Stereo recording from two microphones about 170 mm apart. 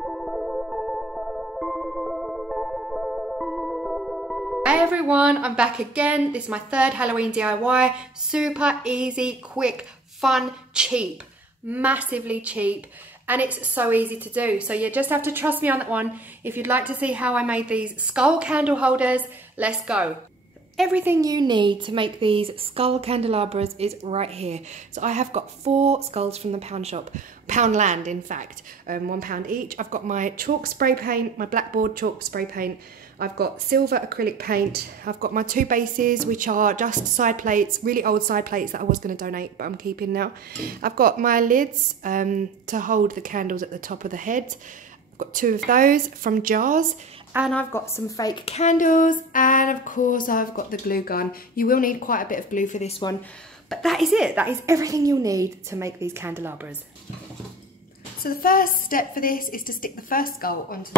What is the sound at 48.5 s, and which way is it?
Female singing, 40° left (ahead or behind).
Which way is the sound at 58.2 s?
60° left (ahead or behind).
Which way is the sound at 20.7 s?
Centre (ahead or behind).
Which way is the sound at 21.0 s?
15° right (ahead or behind).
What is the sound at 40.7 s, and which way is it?
A woman's voice, 60° right (ahead or behind).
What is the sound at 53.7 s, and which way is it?
A woman's voice, centre (ahead or behind).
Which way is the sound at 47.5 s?
15° left (ahead or behind).